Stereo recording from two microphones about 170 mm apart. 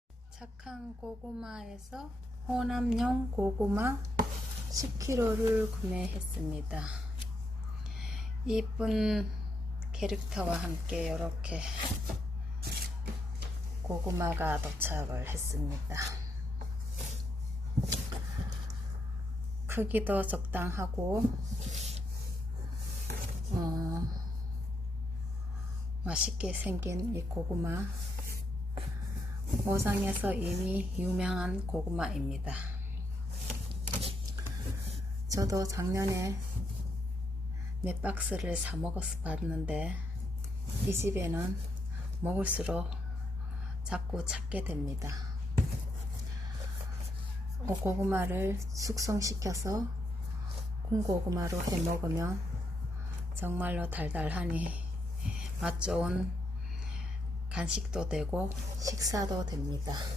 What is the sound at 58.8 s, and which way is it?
A woman's voice, 20° right (ahead or behind).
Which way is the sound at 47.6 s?
15° right (ahead or behind).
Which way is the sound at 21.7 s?
40° right (ahead or behind).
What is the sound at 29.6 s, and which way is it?
A woman's voice, 15° right (ahead or behind).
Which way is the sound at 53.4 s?
10° right (ahead or behind).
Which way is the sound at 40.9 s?
15° right (ahead or behind).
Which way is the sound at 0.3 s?
5° right (ahead or behind).